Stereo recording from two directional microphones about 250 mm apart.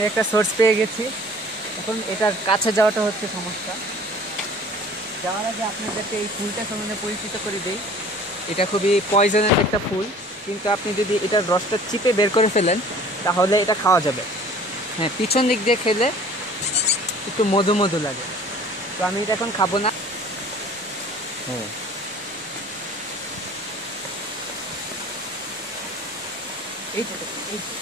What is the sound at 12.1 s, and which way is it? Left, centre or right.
Speech, centre.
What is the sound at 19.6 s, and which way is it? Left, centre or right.
Speech, left.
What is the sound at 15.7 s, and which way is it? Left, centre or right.
Speech, left.